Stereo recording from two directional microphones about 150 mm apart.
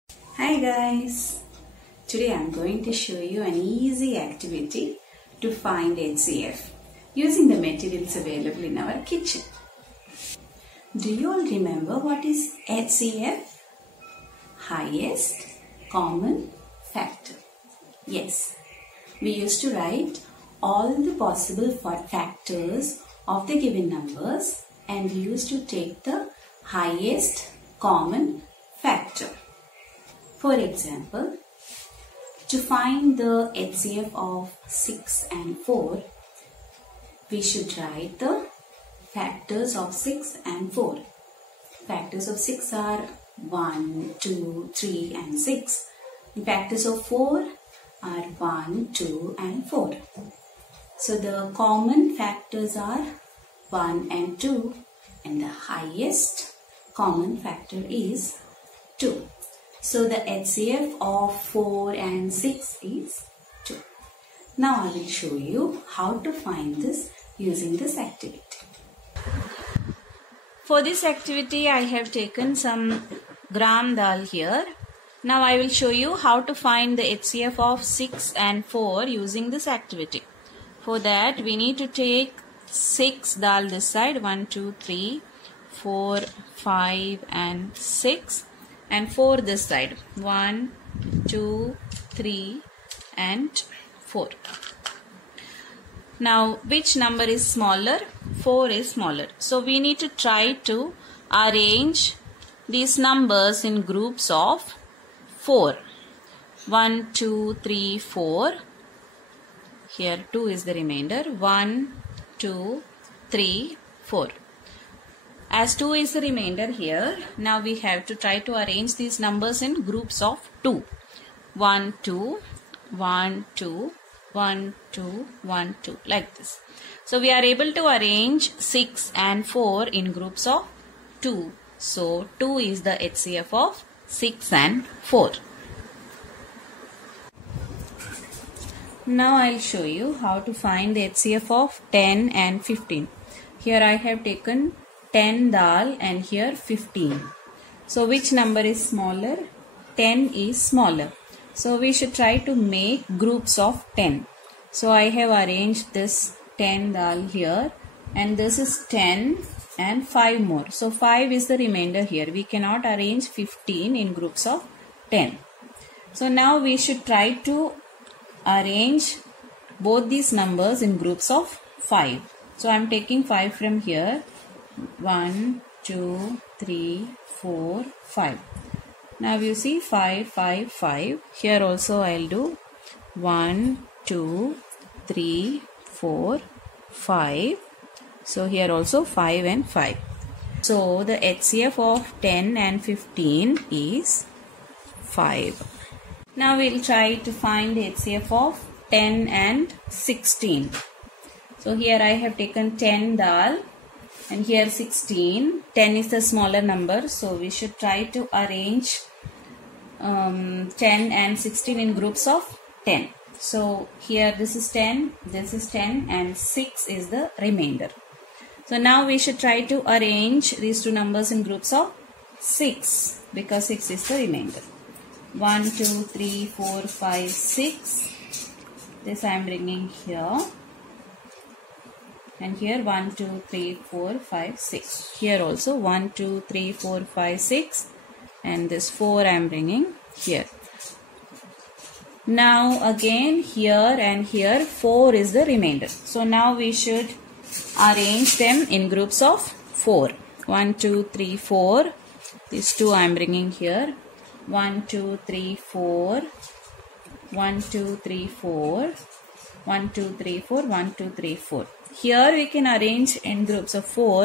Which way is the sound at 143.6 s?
85° left.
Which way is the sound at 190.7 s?
90° left.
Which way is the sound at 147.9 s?
70° left (ahead or behind).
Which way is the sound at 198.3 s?
80° left.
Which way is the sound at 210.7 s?
80° left.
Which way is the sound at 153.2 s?
60° left (ahead or behind).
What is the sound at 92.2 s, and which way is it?
Speech, 65° left (ahead or behind).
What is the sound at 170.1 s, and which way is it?
A woman's voice, 90° left.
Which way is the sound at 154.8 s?
65° left (ahead or behind).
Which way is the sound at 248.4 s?
65° left (ahead or behind).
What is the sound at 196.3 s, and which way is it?
Speech, 80° left.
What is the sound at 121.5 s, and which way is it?
Speech, 35° left (ahead or behind).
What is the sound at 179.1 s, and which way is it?
Speech, 65° left (ahead or behind).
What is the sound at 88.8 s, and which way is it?
Speech, 75° left (ahead or behind).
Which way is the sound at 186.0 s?
35° left (ahead or behind).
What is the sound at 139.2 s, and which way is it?
A woman's voice, 70° left (ahead or behind).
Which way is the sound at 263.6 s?
60° left (ahead or behind).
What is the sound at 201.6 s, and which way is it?
A woman's voice, 80° left.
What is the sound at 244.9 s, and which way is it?
A woman's voice, 60° left (ahead or behind).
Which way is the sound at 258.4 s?
60° left (ahead or behind).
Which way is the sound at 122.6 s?
30° left (ahead or behind).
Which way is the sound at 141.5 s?
70° left (ahead or behind).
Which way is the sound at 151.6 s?
75° left (ahead or behind).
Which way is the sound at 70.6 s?
55° left (ahead or behind).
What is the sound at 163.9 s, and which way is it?
A woman's voice, 90° left.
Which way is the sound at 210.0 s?
75° left (ahead or behind).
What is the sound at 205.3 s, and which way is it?
A woman's voice, 85° left.